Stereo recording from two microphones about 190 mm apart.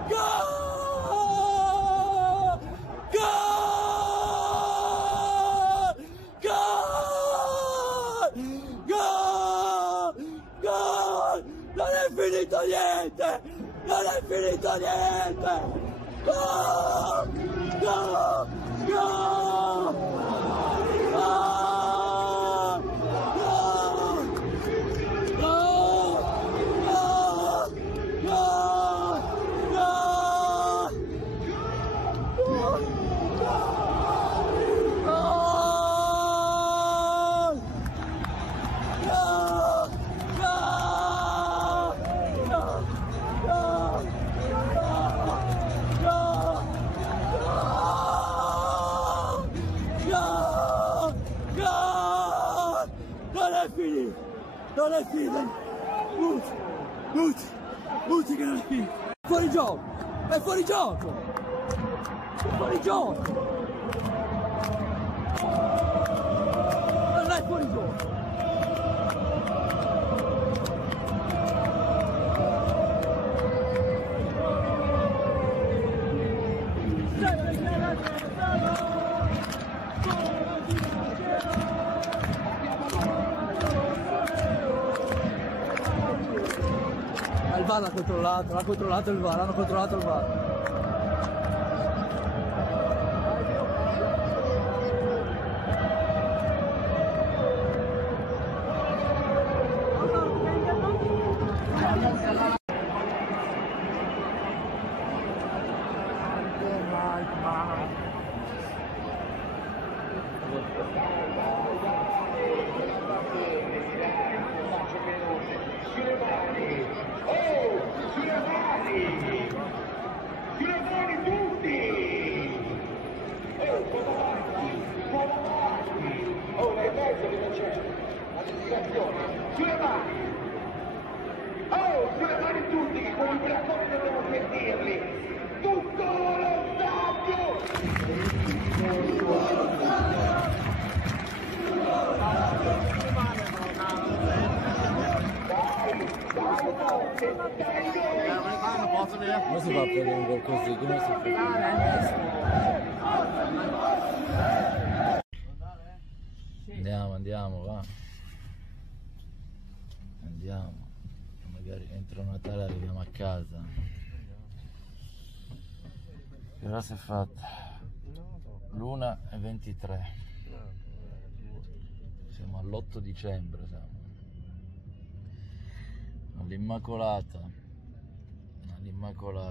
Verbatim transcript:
Gol! Gol! Gol! Gol! Gol! Non è finito niente! Non è finito niente! Gol! Gol! Gol! Gol! Gol! Gol! Non è finito! Non è finito! Muti! Muti! Muti che non è finito! È fuori gioco! È fuori gioco! È fuori gioco! Non è fuori gioco! Il V A R l'ha controllato, l'ha controllato il V A R, hanno controllato il V A R. Oh, nel mezzo che non c'è la distrazione, sulle mani, oh, sulle mani tutti, che con i braconi dobbiamo sentirli, tutto lo stadio, tutto lo stadio, come si fa a prendere un gol così? Come si fa? Andiamo, andiamo, va. Andiamo. Magari entro Natale arriviamo a casa. Che ora si è fatta? L'una e ventitré. Siamo all'otto dicembre, siamo. All'Immacolata. All'Immacolata.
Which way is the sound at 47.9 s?
Centre (ahead or behind).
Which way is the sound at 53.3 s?
5° left (ahead or behind).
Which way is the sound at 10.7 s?
5° left (ahead or behind).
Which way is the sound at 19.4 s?
5° left (ahead or behind).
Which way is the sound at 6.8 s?
10° left (ahead or behind).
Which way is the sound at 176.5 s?
5° left (ahead or behind).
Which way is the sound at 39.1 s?
20° left (ahead or behind).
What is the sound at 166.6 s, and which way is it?
A man's voice, 10° left (ahead or behind).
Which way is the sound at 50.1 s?
5° left (ahead or behind).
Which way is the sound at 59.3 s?
15° left (ahead or behind).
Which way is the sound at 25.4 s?
25° left (ahead or behind).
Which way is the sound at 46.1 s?
10° left (ahead or behind).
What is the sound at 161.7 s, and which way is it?
Speech, 5° left (ahead or behind).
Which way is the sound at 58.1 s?
20° left (ahead or behind).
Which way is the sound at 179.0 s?
Centre (ahead or behind).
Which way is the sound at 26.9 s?
20° left (ahead or behind).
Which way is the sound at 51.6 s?
5° left (ahead or behind).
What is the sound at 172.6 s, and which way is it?
Speech, 5° left (ahead or behind).